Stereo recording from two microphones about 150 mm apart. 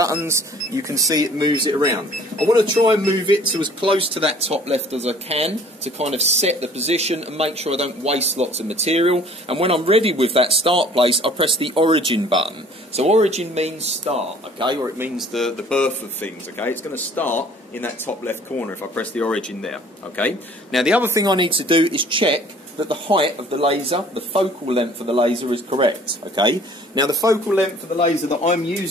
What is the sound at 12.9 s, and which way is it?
Speech, 45° right (ahead or behind).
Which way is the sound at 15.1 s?
Centre (ahead or behind).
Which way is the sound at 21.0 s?
15° right (ahead or behind).